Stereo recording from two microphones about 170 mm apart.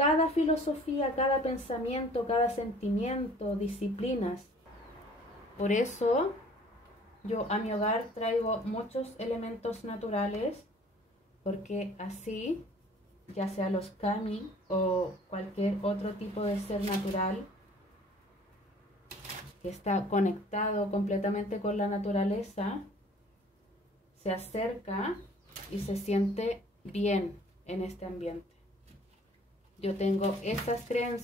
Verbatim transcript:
Cada filosofía, cada pensamiento, cada sentimiento, disciplinas. Por eso yo a mi hogar traigo muchos elementos naturales, porque así, ya sea los kami o cualquier otro tipo de ser natural que está conectado completamente con la naturaleza, se acerca y se siente bien en este ambiente. Yo tengo esas creencias.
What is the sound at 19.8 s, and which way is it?
Speech, 45° left (ahead or behind).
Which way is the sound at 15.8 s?
35° left (ahead or behind).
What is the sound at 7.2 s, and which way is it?
Speech, 40° left (ahead or behind).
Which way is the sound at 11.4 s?
45° left (ahead or behind).